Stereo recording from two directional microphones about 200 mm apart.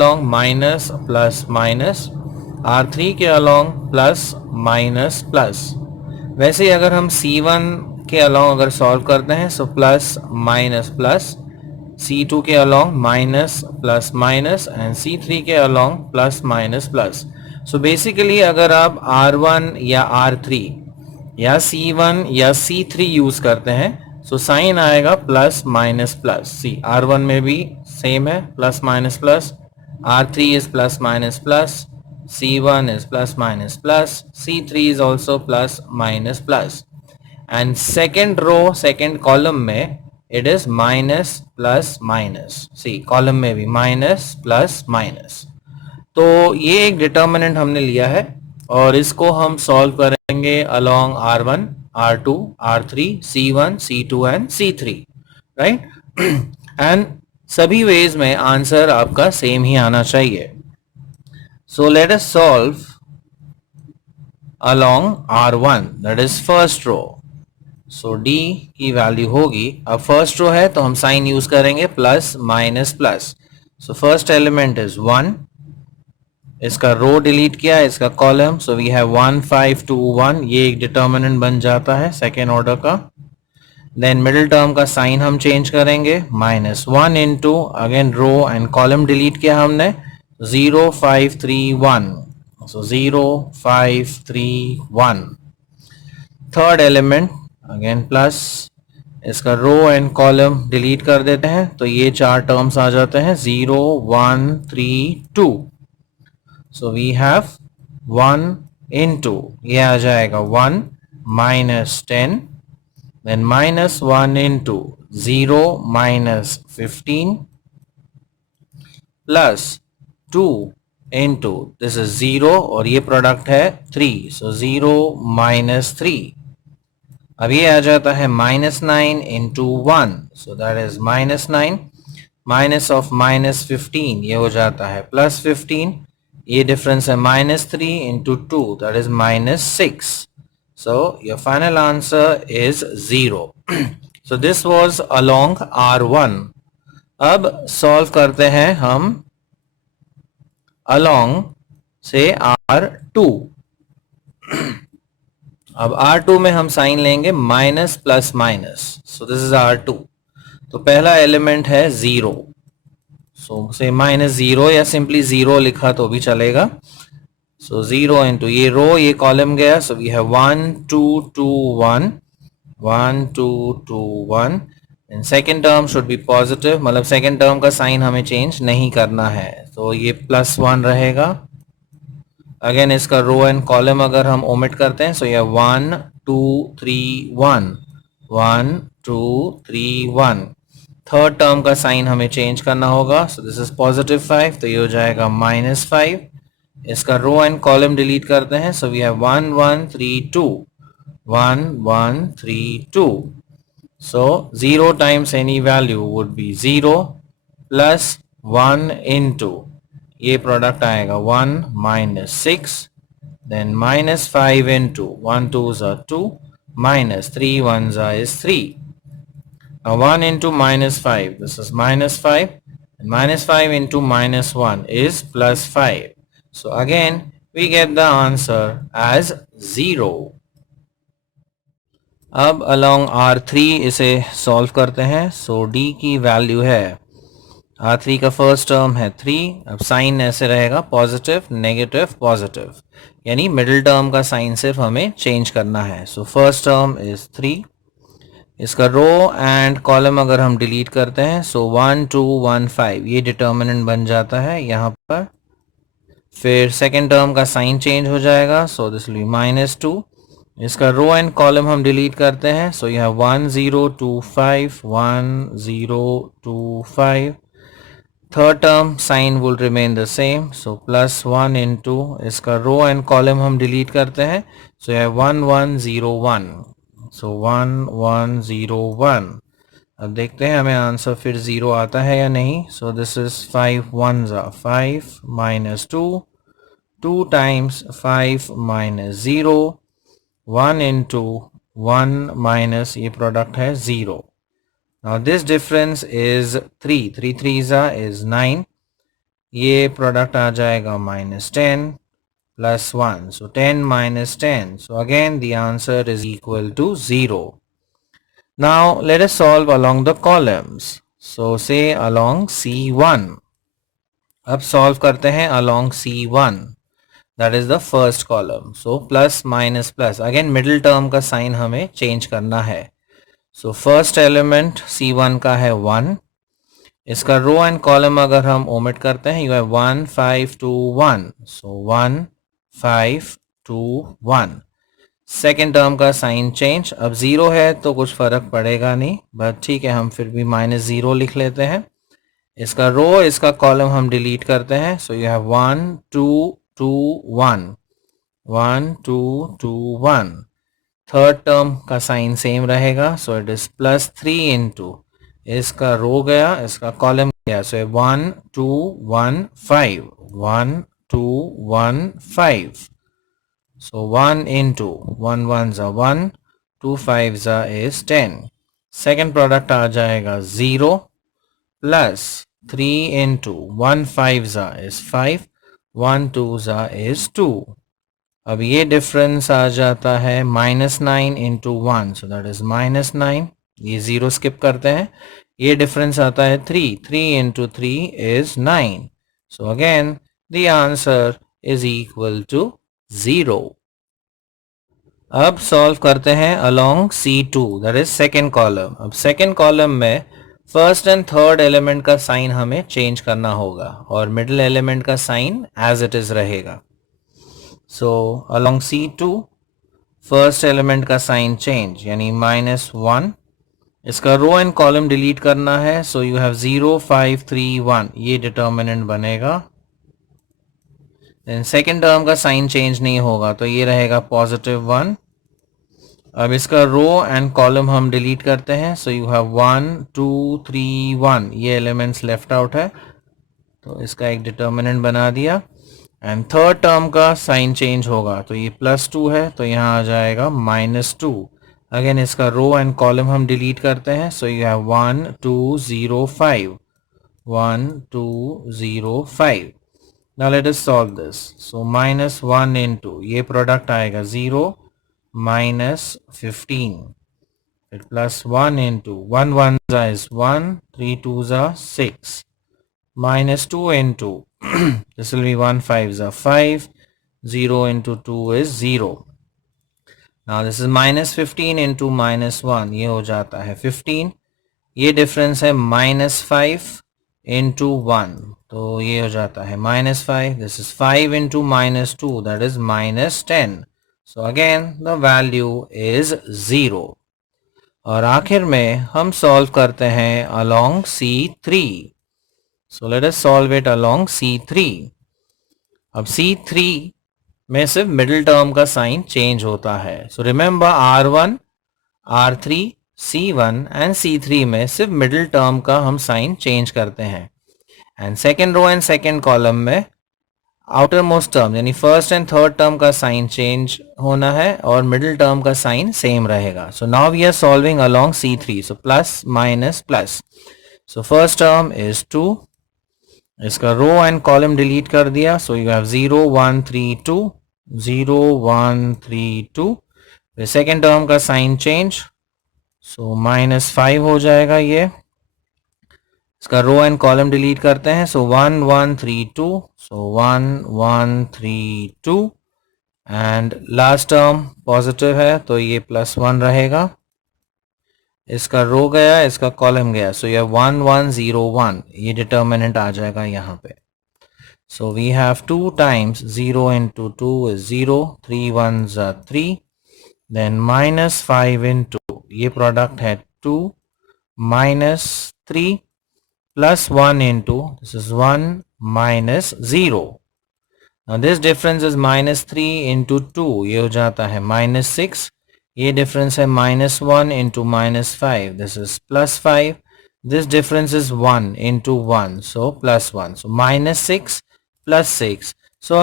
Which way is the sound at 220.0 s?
40° left (ahead or behind).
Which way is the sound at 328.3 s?
40° left (ahead or behind).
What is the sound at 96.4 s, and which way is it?
A man's voice, 40° left (ahead or behind).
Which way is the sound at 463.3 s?
45° left (ahead or behind).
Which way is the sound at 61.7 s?
40° left (ahead or behind).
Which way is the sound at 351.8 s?
35° left (ahead or behind).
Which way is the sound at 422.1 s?
45° left (ahead or behind).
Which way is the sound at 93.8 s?
40° left (ahead or behind).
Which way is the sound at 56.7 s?
35° left (ahead or behind).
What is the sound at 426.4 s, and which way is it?
Speech, 45° left (ahead or behind).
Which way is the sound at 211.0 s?
25° left (ahead or behind).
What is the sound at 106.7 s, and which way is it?
A man's voice, 40° left (ahead or behind).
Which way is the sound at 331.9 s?
45° left (ahead or behind).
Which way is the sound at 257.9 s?
40° left (ahead or behind).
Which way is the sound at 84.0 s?
45° left (ahead or behind).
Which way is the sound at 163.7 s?
45° left (ahead or behind).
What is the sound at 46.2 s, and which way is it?
Mantra, 40° left (ahead or behind).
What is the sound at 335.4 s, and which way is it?
Speech, 35° left (ahead or behind).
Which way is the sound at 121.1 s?
40° left (ahead or behind).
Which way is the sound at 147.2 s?
45° left (ahead or behind).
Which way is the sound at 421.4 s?
45° left (ahead or behind).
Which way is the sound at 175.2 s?
40° left (ahead or behind).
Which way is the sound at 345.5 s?
40° left (ahead or behind).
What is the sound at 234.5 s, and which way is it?
Speech, 40° left (ahead or behind).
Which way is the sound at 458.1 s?
50° left (ahead or behind).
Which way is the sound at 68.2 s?
40° left (ahead or behind).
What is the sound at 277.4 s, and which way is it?
Speech, 55° left (ahead or behind).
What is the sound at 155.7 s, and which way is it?
Speech, 30° left (ahead or behind).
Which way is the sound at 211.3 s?
40° left (ahead or behind).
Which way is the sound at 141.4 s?
45° left (ahead or behind).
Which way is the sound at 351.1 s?
40° left (ahead or behind).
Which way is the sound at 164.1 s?
40° left (ahead or behind).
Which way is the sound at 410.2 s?
40° left (ahead or behind).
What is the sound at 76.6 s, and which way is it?
Speech, 45° left (ahead or behind).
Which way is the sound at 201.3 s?
35° left (ahead or behind).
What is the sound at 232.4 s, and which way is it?
Speech, 35° left (ahead or behind).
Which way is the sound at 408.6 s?
45° left (ahead or behind).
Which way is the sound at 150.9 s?
50° left (ahead or behind).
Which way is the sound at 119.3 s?
45° left (ahead or behind).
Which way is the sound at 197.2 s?
40° left (ahead or behind).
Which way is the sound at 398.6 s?
35° left (ahead or behind).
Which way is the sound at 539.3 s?
40° left (ahead or behind).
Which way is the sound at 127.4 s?
40° left (ahead or behind).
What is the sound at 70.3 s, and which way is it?
Speech, 40° left (ahead or behind).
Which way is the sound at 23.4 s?
30° left (ahead or behind).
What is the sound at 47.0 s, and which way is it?
Speech, 35° left (ahead or behind).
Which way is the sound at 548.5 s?
45° left (ahead or behind).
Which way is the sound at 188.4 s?
40° left (ahead or behind).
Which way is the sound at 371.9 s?
40° left (ahead or behind).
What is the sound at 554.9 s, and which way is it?
Speech, 40° left (ahead or behind).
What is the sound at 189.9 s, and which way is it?
Speech, 40° left (ahead or behind).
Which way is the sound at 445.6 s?
45° left (ahead or behind).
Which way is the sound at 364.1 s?
45° left (ahead or behind).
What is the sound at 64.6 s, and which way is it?
Speech, 40° left (ahead or behind).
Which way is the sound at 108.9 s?
45° left (ahead or behind).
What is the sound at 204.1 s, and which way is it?
Speech, 40° left (ahead or behind).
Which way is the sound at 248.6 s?
45° left (ahead or behind).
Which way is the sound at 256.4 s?
45° left (ahead or behind).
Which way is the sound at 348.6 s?
40° left (ahead or behind).